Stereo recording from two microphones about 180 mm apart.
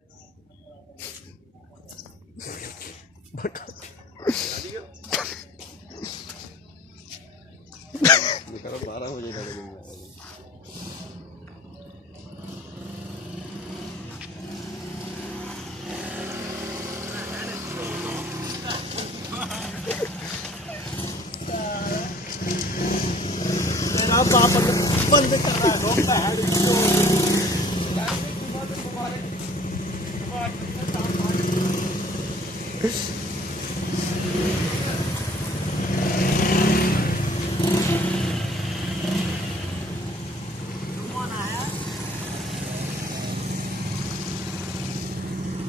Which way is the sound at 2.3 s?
50° left (ahead or behind).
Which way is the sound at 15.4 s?
Centre (ahead or behind).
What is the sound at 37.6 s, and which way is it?
Vehicle, 15° left (ahead or behind).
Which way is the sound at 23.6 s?
15° left (ahead or behind).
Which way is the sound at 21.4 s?
45° left (ahead or behind).